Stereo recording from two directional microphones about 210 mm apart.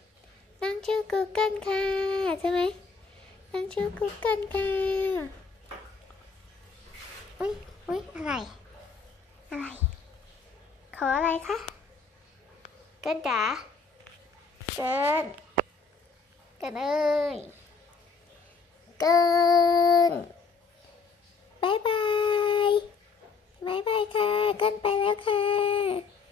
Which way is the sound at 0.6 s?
5° left (ahead or behind).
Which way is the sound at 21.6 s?
25° left (ahead or behind).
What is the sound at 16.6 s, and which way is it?
A child's voice, 5° right (ahead or behind).